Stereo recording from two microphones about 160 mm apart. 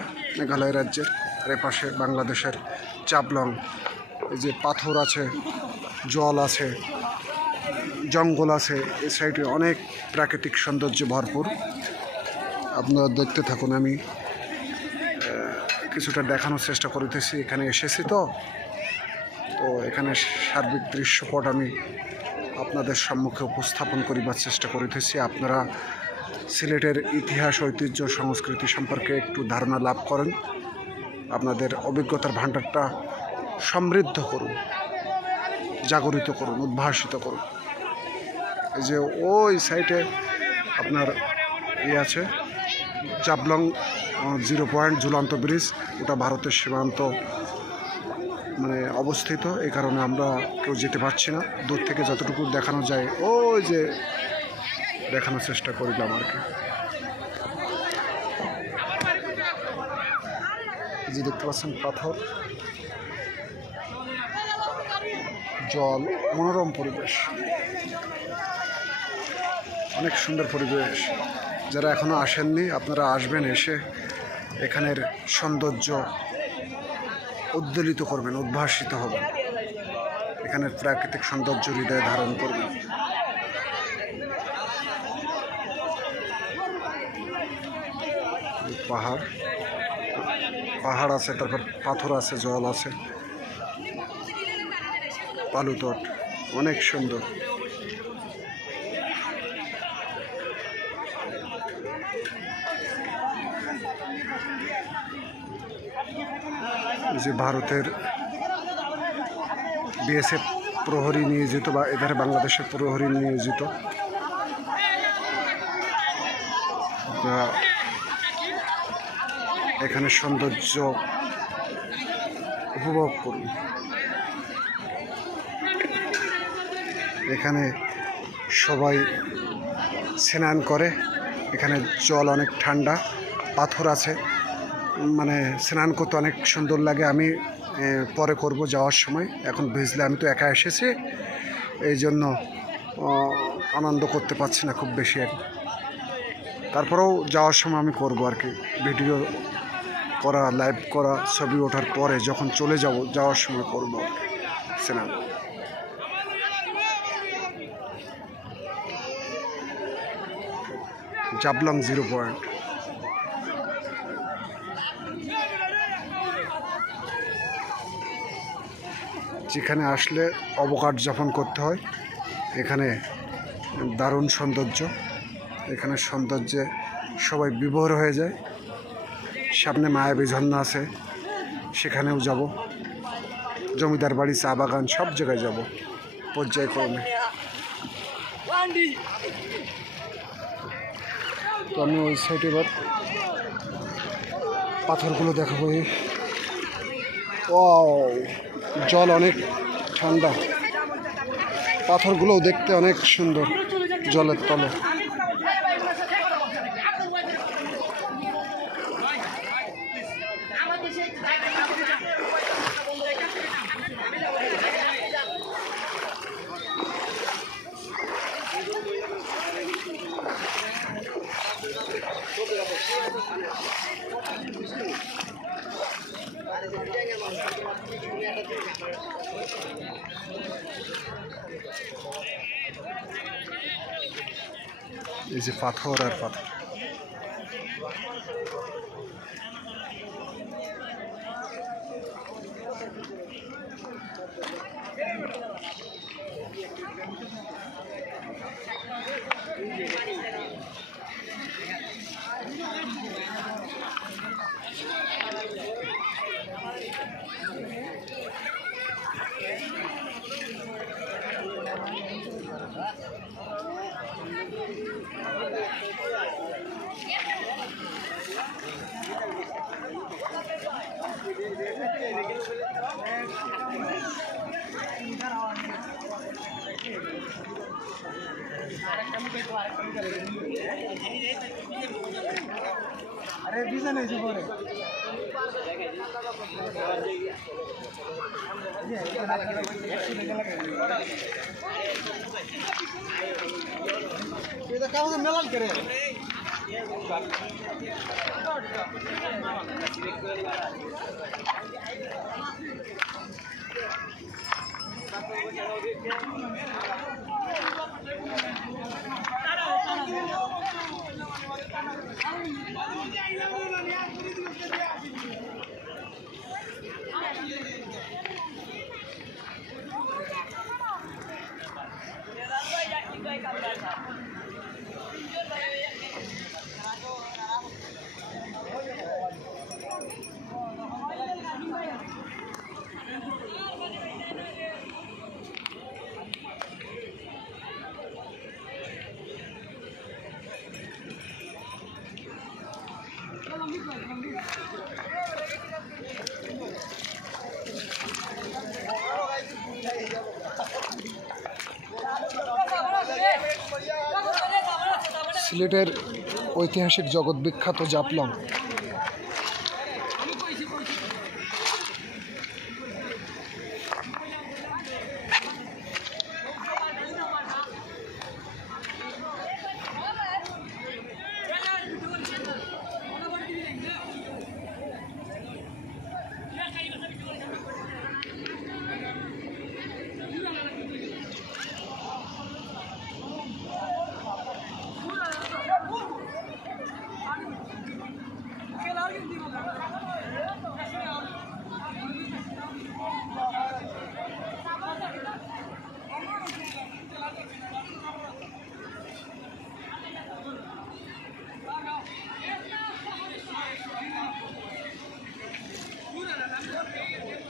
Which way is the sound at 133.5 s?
20° right (ahead or behind).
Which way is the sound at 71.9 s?
10° right (ahead or behind).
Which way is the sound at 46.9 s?
30° left (ahead or behind).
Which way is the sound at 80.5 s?
10° right (ahead or behind).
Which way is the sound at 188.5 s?
35° right (ahead or behind).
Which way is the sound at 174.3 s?
15° right (ahead or behind).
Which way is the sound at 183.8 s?
20° right (ahead or behind).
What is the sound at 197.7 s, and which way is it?
Speech, 25° right (ahead or behind).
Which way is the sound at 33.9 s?
10° right (ahead or behind).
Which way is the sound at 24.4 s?
10° right (ahead or behind).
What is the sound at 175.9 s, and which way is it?
Speech, 20° right (ahead or behind).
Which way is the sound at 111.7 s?
5° left (ahead or behind).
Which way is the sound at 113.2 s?
10° right (ahead or behind).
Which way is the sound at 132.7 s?
10° right (ahead or behind).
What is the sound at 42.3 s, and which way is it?
Chatter, 65° right (ahead or behind).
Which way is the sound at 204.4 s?
90° right.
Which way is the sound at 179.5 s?
10° right (ahead or behind).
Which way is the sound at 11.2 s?
5° left (ahead or behind).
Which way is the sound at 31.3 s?
5° left (ahead or behind).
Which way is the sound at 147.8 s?
5° left (ahead or behind).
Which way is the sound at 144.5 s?
20° right (ahead or behind).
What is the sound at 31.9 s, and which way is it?
Speech, 10° right (ahead or behind).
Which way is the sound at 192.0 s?
35° right (ahead or behind).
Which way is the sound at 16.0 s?
5° right (ahead or behind).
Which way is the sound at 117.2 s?
Centre (ahead or behind).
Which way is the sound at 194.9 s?
30° right (ahead or behind).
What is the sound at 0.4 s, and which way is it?
Speech, 5° right (ahead or behind).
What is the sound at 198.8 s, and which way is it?
Speech, 50° right (ahead or behind).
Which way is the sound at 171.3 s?
10° right (ahead or behind).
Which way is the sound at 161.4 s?
10° right (ahead or behind).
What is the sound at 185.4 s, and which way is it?
Speech, 10° right (ahead or behind).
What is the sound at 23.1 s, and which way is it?
Speech, 20° left (ahead or behind).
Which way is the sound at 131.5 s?
20° right (ahead or behind).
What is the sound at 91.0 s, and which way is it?
Speech, 10° right (ahead or behind).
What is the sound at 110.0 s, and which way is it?
Speech, 10° right (ahead or behind).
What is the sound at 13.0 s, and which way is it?
Speech, 35° left (ahead or behind).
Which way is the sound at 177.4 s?
Centre (ahead or behind).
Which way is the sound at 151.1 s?
10° right (ahead or behind).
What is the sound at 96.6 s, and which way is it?
Speech, 15° right (ahead or behind).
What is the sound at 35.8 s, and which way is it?
Speech, 5° right (ahead or behind).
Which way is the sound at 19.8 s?
5° right (ahead or behind).